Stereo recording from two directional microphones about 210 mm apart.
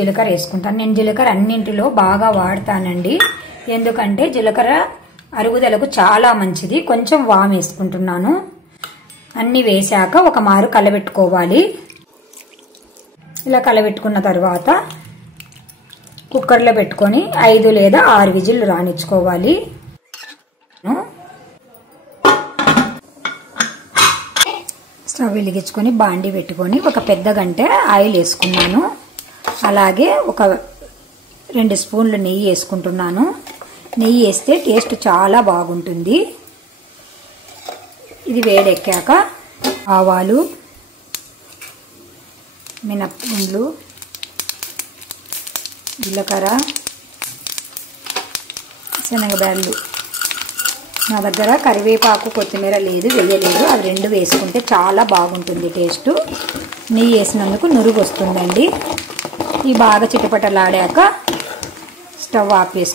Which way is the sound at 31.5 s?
25° right (ahead or behind).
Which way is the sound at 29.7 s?
20° right (ahead or behind).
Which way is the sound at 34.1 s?
25° right (ahead or behind).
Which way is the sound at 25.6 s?
20° right (ahead or behind).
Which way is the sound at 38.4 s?
25° right (ahead or behind).